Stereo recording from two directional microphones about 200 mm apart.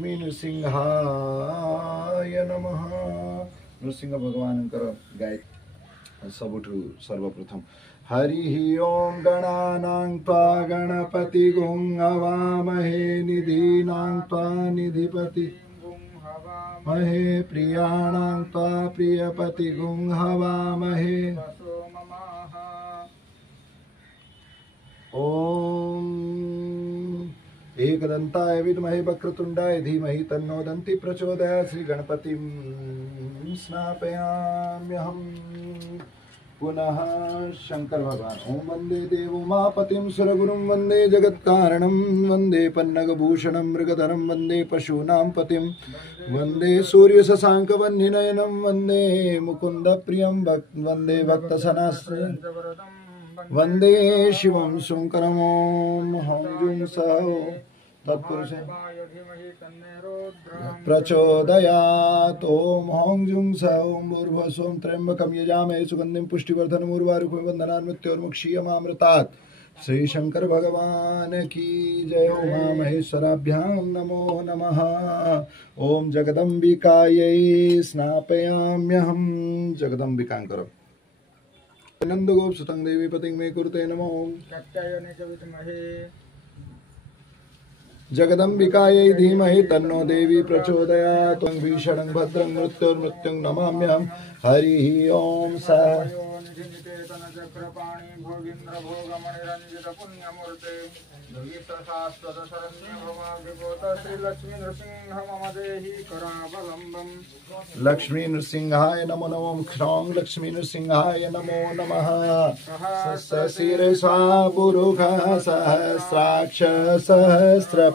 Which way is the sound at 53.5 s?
45° left (ahead or behind).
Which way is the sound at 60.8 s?
40° left (ahead or behind).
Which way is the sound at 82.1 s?
55° left (ahead or behind).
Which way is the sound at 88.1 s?
55° left (ahead or behind).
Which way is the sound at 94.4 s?
35° left (ahead or behind).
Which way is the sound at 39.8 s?
30° left (ahead or behind).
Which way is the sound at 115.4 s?
35° left (ahead or behind).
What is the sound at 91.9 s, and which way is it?
A man's voice, 30° left (ahead or behind).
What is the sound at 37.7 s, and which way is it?
Speech, 20° left (ahead or behind).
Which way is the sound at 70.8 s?
45° left (ahead or behind).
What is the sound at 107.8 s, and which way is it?
Speech, 10° left (ahead or behind).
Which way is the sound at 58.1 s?
40° left (ahead or behind).